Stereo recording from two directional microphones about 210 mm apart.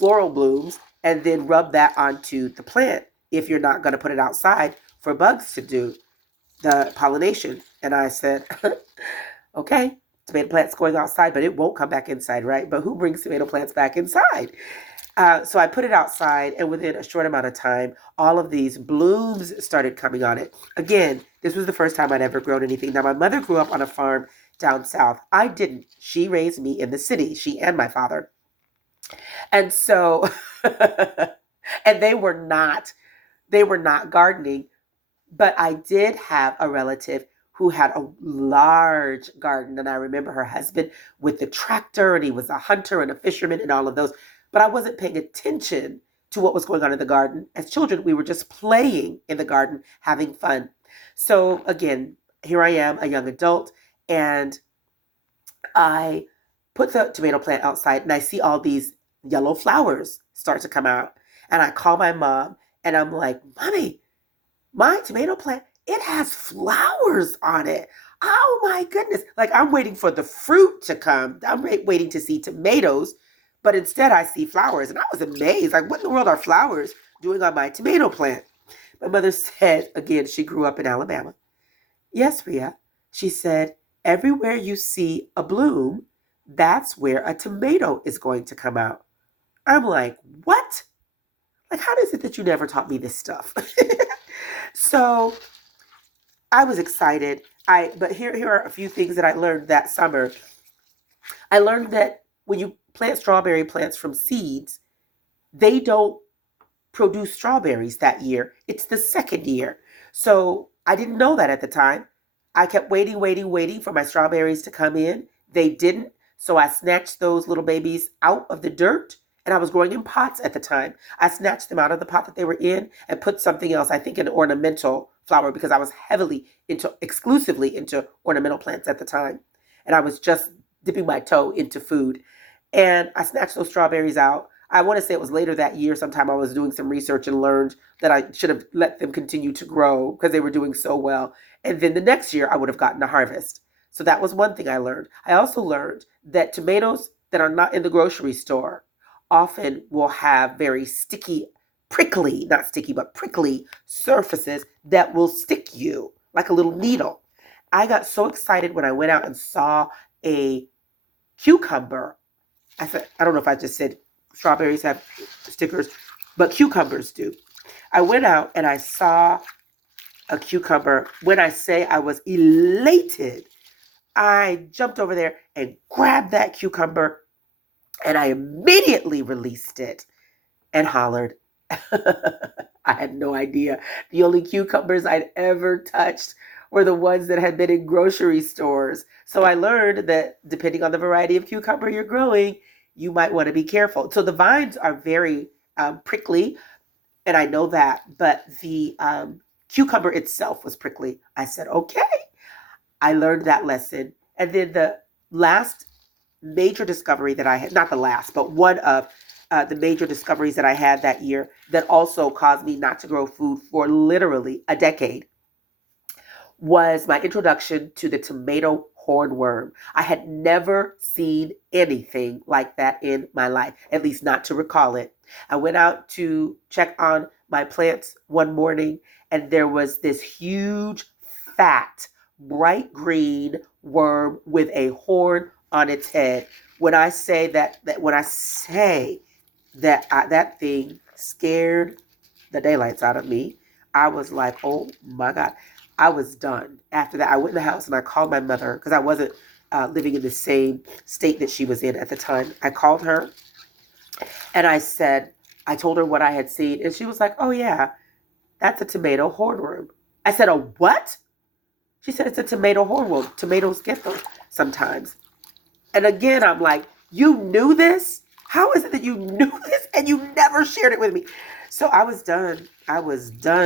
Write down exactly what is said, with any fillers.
floral blooms and then rub that onto the plant if you're not going to put it outside for bugs to do the pollination. And I said, okay, tomato plant's going outside, but it won't come back inside, right? But who brings tomato plants back inside? Uh, so I put it outside, and within a short amount of time, all of these blooms started coming on it. Again, this was the first time I'd ever grown anything. Now, my mother grew up on a farm down south. I didn't. She raised me in the city, she and my father. And so, and they were not, they were not gardening, but I did have a relative who had a large garden. And I remember her husband with the tractor, and he was a hunter and a fisherman and all of those. But I wasn't paying attention to what was going on in the garden. As children, we were just playing in the garden, having fun. So again, here I am, a young adult, and I put the tomato plant outside, and I see all these yellow flowers start to come out. And I call my mom, and I'm like, Mommy, my tomato plant, it has flowers on it. Oh my goodness. Like, I'm waiting for the fruit to come. I'm waiting to see tomatoes. But instead, I see flowers. And I was amazed. Like, what in the world are flowers doing on my tomato plant? My mother said, again, she grew up in Alabama. Yes, Ria. She said, everywhere you see a bloom, that's where a tomato is going to come out. I'm like, what? Like, how is it that you never taught me this stuff? So I was excited. I But here, here are a few things that I learned that summer. I learned that when you plant strawberry plants from seeds, they don't produce strawberries that year. It's the second year. So I didn't know that at the time. I kept waiting, waiting, waiting for my strawberries to come in. They didn't. So I snatched those little babies out of the dirt, and I was growing in pots at the time. I snatched them out of the pot that they were in and put something else, I think an ornamental flower, because I was heavily into, exclusively into ornamental plants at the time. And I was just dipping my toe into food. And I snatched those strawberries out. I want to say it was later that year, sometime I was doing some research and learned that I should have let them continue to grow because they were doing so well. And then the next year I would have gotten a harvest. So that was one thing I learned. I also learned that tomatoes that are not in the grocery store often will have very sticky, prickly, not sticky, but prickly surfaces that will stick you like a little needle. I got so excited when I went out and saw a cucumber. I said, I don't know if I just said strawberries have stickers, but cucumbers do. I went out and I saw a cucumber. When I say I was elated, I jumped over there and grabbed that cucumber, and I immediately released it and hollered. I had no idea. The only cucumbers I'd ever touched were the ones that had been in grocery stores. So I learned that depending on the variety of cucumber you're growing, you might want to be careful. So the vines are very um, prickly, and I know that, but the um, cucumber itself was prickly. I said, okay, I learned that lesson. And then the last major discovery that I had, not the last, but one of uh, the major discoveries that I had that year that also caused me not to grow food for literally a decade was my introduction to the tomato hornworm. I had never seen anything like that in my life, at least not to recall it. I went out to check on my plants one morning, and there was this huge, fat, bright green worm with a horn on its head. When I say that, that when I say that I, that thing scared the daylights out of me, I was like, oh my God. I was done. After that, I went in the house and I called my mother because I wasn't uh, living in the same state that she was in at the time. I called her and I said, I told her what I had seen. And she was like, oh yeah, that's a tomato hornworm. I said, a what? She said, it's a tomato hornworm. Tomatoes get them sometimes. And again, I'm like, you knew this? How is it that you knew this and you never shared it with me? So I was done. I was done.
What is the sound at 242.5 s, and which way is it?
Speech, 15° right (ahead or behind).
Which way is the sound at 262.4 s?
5° right (ahead or behind).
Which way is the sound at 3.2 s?
60° right (ahead or behind).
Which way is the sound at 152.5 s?
50° right (ahead or behind).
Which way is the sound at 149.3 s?
10° right (ahead or behind).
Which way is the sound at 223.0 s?
50° right (ahead or behind).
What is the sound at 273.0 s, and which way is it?
Speech, centre (ahead or behind).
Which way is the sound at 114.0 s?
15° right (ahead or behind).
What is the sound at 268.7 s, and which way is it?
Speech, 55° right (ahead or behind).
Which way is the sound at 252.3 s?
5° right (ahead or behind).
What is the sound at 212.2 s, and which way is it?
Speech, 10° right (ahead or behind).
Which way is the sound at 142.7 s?
10° right (ahead or behind).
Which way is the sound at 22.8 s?
15° right (ahead or behind).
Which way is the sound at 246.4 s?
10° right (ahead or behind).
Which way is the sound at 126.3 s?
55° right (ahead or behind).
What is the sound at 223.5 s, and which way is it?
Speech, 15° right (ahead or behind).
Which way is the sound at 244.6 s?
30° right (ahead or behind).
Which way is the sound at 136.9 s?
55° right (ahead or behind).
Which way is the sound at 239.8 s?
15° right (ahead or behind).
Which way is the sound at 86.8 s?
10° right (ahead or behind).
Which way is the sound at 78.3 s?
15° right (ahead or behind).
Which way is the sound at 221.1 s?
55° right (ahead or behind).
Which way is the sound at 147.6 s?
55° right (ahead or behind).